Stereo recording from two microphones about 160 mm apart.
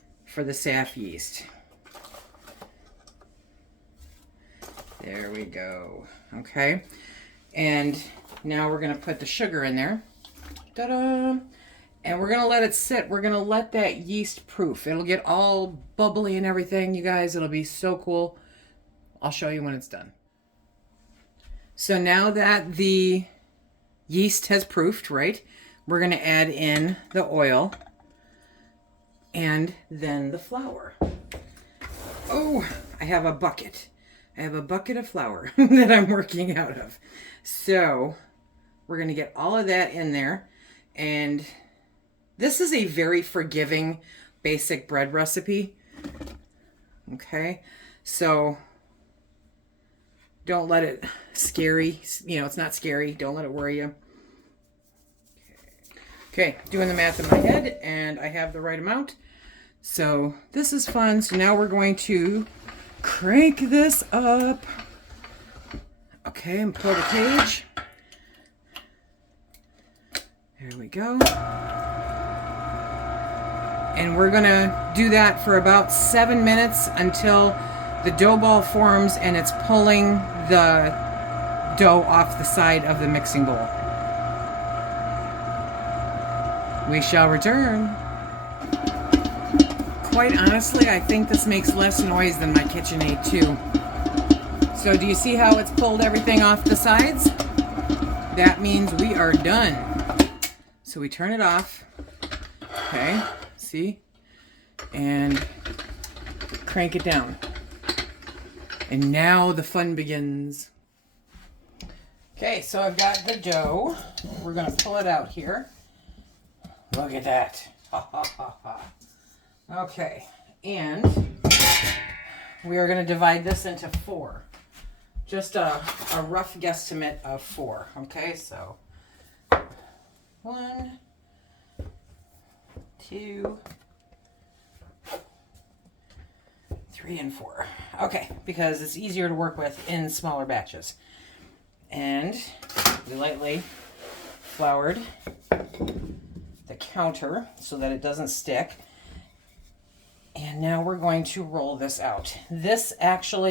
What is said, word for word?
for the Saf yeast. There we go. Okay. And now we're going to put the sugar in there. Ta-da! And we're going to let it sit. We're going to let that yeast proof. It'll get all bubbly and everything, you guys. It'll be so cool. I'll show you when it's done. So now that the yeast has proofed, right, we're going to add in the oil and then the flour. Oh, I have a bucket. I have a bucket of flour that I'm working out of. So we're going to get all of that in there. And this is a very forgiving, basic bread recipe. Okay, so don't let it scary, you know, it's not scary. Don't let it worry you. Okay, doing the math in my head, and I have the right amount. So this is fun. So now we're going to crank this up. Okay, and pull the cage. There we go. And we're gonna do that for about seven minutes until the dough ball forms and it's pulling the dough off the side of the mixing bowl. We shall return. Quite honestly, I think this makes less noise than my KitchenAid too. So do you see how it's pulled everything off the sides? That means we are done. So we turn it off. Okay, see? And crank it down. And now the fun begins. Okay, so I've got the dough. We're gonna pull it out here. Look at that. Ha, ha, ha, ha. Okay, and we are gonna divide this into four. Just a, a rough guesstimate of four. Okay, so one, two, three, and four. Okay, because it's easier to work with in smaller batches. And we lightly floured the counter so that it doesn't stick. And now we're going to roll this out. This actually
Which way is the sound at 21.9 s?
60° right (ahead or behind).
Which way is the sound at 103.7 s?
75° right (ahead or behind).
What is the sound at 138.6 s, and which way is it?
Speech, 40° left (ahead or behind).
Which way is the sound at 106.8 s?
50° right (ahead or behind).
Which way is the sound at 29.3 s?
70° right (ahead or behind).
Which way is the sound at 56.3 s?
80° right.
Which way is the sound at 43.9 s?
90° right.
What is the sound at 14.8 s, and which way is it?
Speech, 75° right (ahead or behind).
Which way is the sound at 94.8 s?
60° right (ahead or behind).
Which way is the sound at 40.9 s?
75° right (ahead or behind).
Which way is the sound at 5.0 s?
70° right (ahead or behind).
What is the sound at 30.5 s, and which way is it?
Speech, 90° right.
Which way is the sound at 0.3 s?
70° right (ahead or behind).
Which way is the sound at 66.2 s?
75° right (ahead or behind).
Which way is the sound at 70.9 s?
90° right.